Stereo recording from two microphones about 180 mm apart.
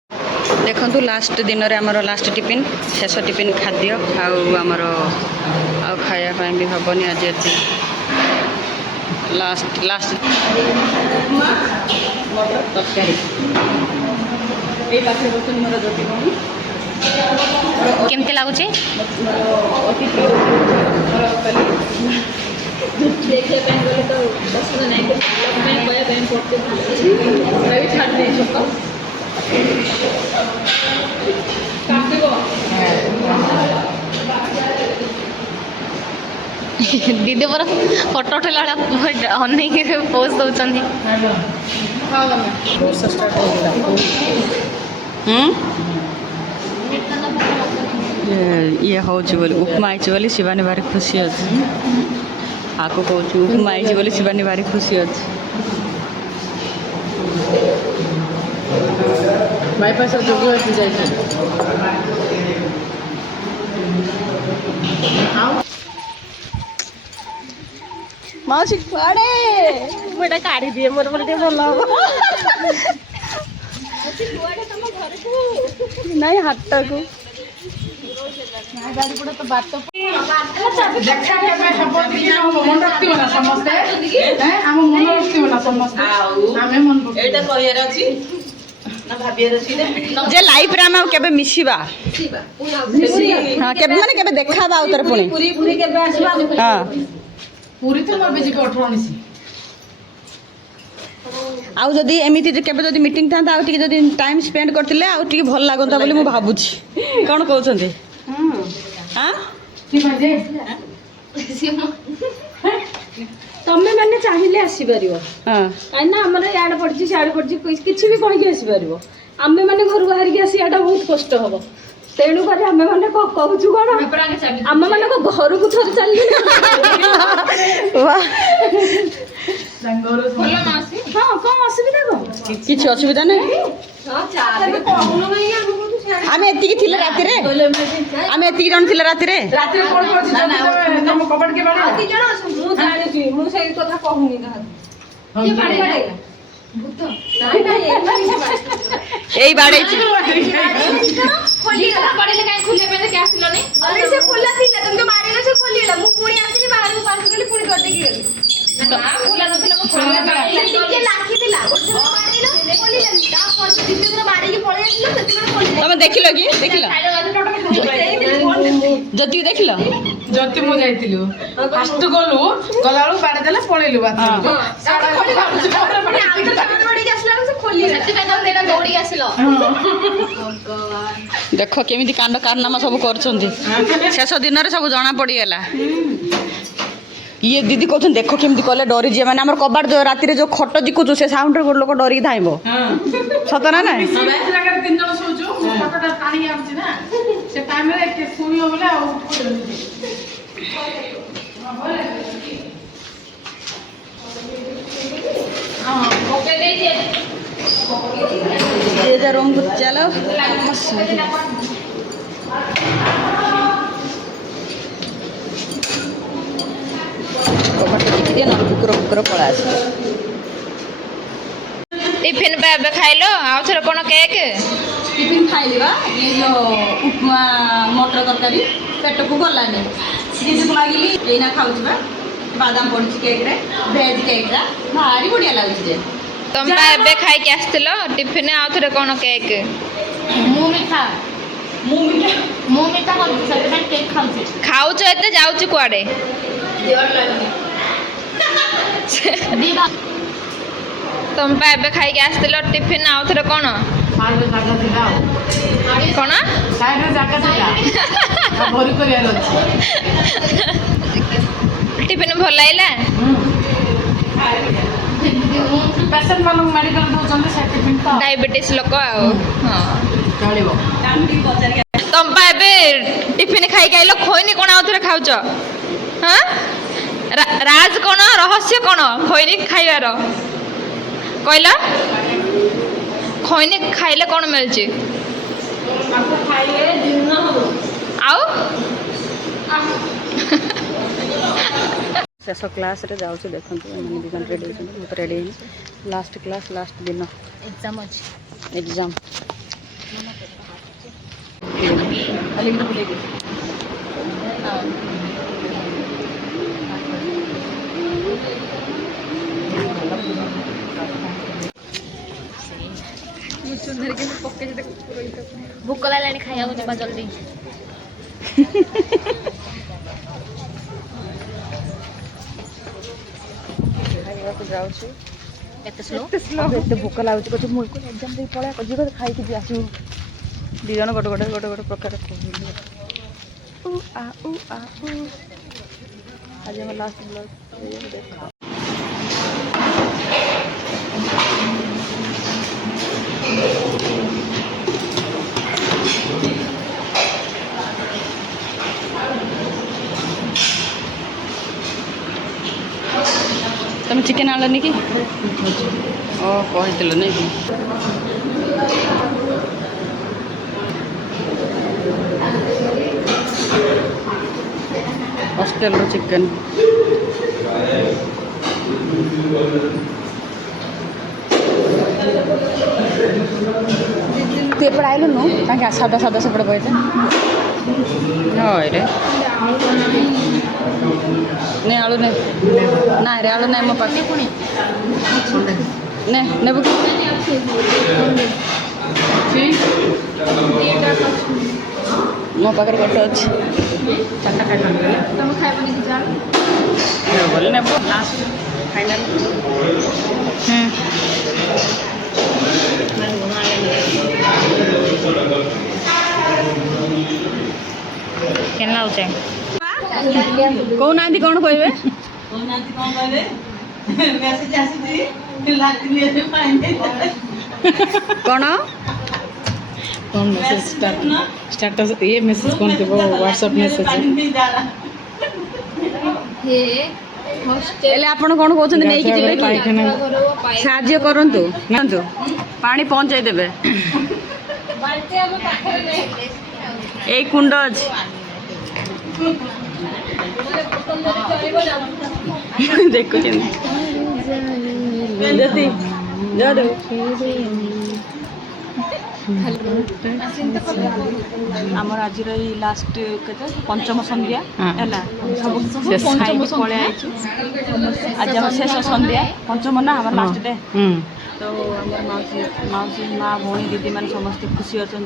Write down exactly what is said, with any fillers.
देखु लास्ट दिन रे आमर लास्ट टिफिन शेष टिफिन खाद्य आमर आ खाया भी हेनी आज ये लास्ट लास्ट मटर तरकारी ये पाखे बर्तन मोर ज्योति भौणी केमती लगुच अति प्रिय देखिए गले तो पसंद नहीं पड़ते छाड़ दे दीदी पर फोटो उठेला अनेक पोज दौरान ये हूँ उपमा आई शिवानी भारी खुशी अच्छी आको कहूँ उपमा आई शिवानी भारी खुशी अच्छी बाईपास जोगी जाए माउसी कुआड़े मुझे काढ़ी दिए मोर बोलते भल हम नहीं हाथ को गाड़ी पड़े तो बात देखा मन रखती ना समस्ते आम मन रखती ना समस्ते आम मन कहर अच्छी जे लाइफ रे हम केबे मिसिबा हां केबे माने केबे देखाबा उतर पुनी पूरी पूरी केबे आसीबा हां पूरी तो मोर बेजी अठारह उन्नीस आउ जदी एमिति केबे जदी मीटिंग था आ टिके जदी टाइम स्पेंड करतिले आ टिके भल लागंता बोली मु भाबुची कोन कहउछन्ते हां हां की बाजे तमे माने चाहिए आसी परिबो हां काई ना हमर याड पड़ची साड पड़ची किछि भी कहि के आसी परिबो आमे माने घर बाहर के आसी याडा बहुत कष्ट हबो तेणु कर आमे माने को कहूछु कोन आमे माने को घर को थोर चली वाह संगरो खोला मासी हां कोन असुविधा को किछि असुविधा नै हां चाले कहूनो भाई आमे एति की थिले राती रे आमे एति की जन थिले राती रे राती रे कोन करछि हम कपड़ के बारे आती जण मु जाने छी मु सही कथा कहूनी कहा ये बाड़े भूत नाही नाही एई बाड़े छी खोली पड़ेले काई खुले पे के आसिलो नै अरे से खोला थी तुम के मारे से खोलीला मु पुणी आसीनी बाहर को पास गेली पुणी कर दे गेली ना खोला नथिला मु खोला के लाखी दिला ओसे मारिलो खोलीला ता पर दिते दिन बाड़ी के पळे आसिलो सेति में खोली तुम देखिलो की देखिलो जति देखिलो जति मु जाइतिलु फास्ट गलु गलाळु बाडे देला पळेलु बाथरूम साडा खोली बाडू पड़े पड़ी आसला से खोली सेति पे तुम देना दौड़ी आसिलो भगवान देखो केमिति कांड कारनामा सब करछन्ती शेष दिन रे सब जाना पड़ी गेला ये दीदी कहते देखो केमती कले डरी जे माने हमर कबाड़ जो राती रे जो खट जिकुचु से साउंड रे गोड लोक डरी धाइबो हां सत ना ना तीन जण सोचो खटटा पानी आमची ना से टाइम रे के सुनियो बोले आ उठ हां ओके दे दिए ये जा रूम को चलो दिए ना कुकुर कुकुर पड़ा टिफिन पे खाइलो आउ थरे कोन केक टिफिन खाइली बा ये जो उपमा मटर तरकारी पेट को गलानी दीदी को मागिली एना खाउछ बा बादाम पड़छ केक रे वेज केक रा भारी बढ़िया लागछ जे तुम बा एबे खाइ के आस्तलो टिफिन आउ थरे कोन केक मु मिठा ମୁଁ ମିଠା ମୁଁ ମିଠା ଖାଉଛି ସେଥିପାଇଁ କେକ୍ ଖାଉଛି। ଖାଉଛ ଏତେ ଯାଉଛି କୁଆଡ଼େ? ତମେ ପା ଏବେ ଖାଇକି ଆସିଥିଲ ଟିଫିନ୍ ଆଉ ଥରେ କ'ଣ କ'ଣ ଟିଫିନ୍ ଭଲ ଲାଗିଲା? ଡାଇବେଟିସ୍ ଲୋକ ଆଉ ତମ ପା ଏବେ ଟିଫିନ୍ ଖାଇକି ଆଇଲ ଖୋଇନି କ'ଣ ଆଉ ଥରେ ଖାଉଛ? ହଁ ରାଜ କ'ଣ ରହସ୍ୟ କ'ଣ ଖୋଇନି ଖାଇବାର କହିଲ? ଖୋଇନି ଖାଇଲେ କ'ଣ ମିଳୁଛି? ଆଉ शेष क्लास रे जाऊँ देखो मैंने भी रेडी होती तो रेडी लास्ट क्लास लास्ट दिन एग्जाम अच्छी एग्जाम भूक लगा खाया जा जल्दी भोक लगुच मुझे एग्जाम दे पड़ा जी खाई आसू दी जन गोटे गोटे गोटे गोटे प्रकार आज लास्ट ब्लॉग देख तुम चिकेन आनी कि ओ कही नहीं कि हॉस्टेल चिकेन तू एपटे आइलु नु सादा सादा सेपटे बैठे हाँ रे नहीं आलू नहीं ना रे आलू नहीं मो पास ने नेबु मो पाखे गोटे अच्छे फाइनल केन लाउचे कहना कौन कहे कौन कौन मेसेज स्टेटस ये मेसेज कौन थी व्हाट्सएप मेसेज एले आपण कौन कहते नहीं कि जीवे कि साहाय्य करंतु नंतु पानी पहुंचाई देबे ए कुंड अछि देखो जति जा दे आमर आज लास्ट पंचम संध्या है सब पड़े आज आम शेष संध्या पंचम ना आम लास्ट डे तो आम मौसी माँ भौणी दीदी मैंने समस्त खुशी अच्छा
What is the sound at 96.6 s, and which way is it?
A woman's voice, 10° right (ahead or behind).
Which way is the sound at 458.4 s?
Centre (ahead or behind).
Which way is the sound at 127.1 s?
20° right (ahead or behind).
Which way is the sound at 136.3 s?
25° right (ahead or behind).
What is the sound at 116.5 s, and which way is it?
A woman's voice, 15° right (ahead or behind).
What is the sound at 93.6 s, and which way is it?
A woman's voice, 15° right (ahead or behind).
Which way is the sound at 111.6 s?
5° right (ahead or behind).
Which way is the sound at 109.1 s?
30° right (ahead or behind).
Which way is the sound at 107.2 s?
35° right (ahead or behind).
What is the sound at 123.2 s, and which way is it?
A woman's voice, centre (ahead or behind).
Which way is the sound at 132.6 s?
20° right (ahead or behind).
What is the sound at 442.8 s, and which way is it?
A woman's voice, 10° left (ahead or behind).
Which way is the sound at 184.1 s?
10° left (ahead or behind).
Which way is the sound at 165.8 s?
55° left (ahead or behind).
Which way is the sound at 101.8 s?
35° right (ahead or behind).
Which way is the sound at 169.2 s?
40° left (ahead or behind).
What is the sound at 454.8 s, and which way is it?
Speech, centre (ahead or behind).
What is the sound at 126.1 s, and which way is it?
Laughter, 60° right (ahead or behind).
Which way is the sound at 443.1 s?
25° left (ahead or behind).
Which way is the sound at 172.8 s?
80° left.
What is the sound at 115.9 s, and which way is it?
A woman's voice, 25° right (ahead or behind).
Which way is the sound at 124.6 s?
10° right (ahead or behind).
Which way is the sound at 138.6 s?
5° right (ahead or behind).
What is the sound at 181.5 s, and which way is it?
Speech, 45° left (ahead or behind).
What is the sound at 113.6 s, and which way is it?
A woman's voice, 75° right (ahead or behind).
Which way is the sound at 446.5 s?
50° left (ahead or behind).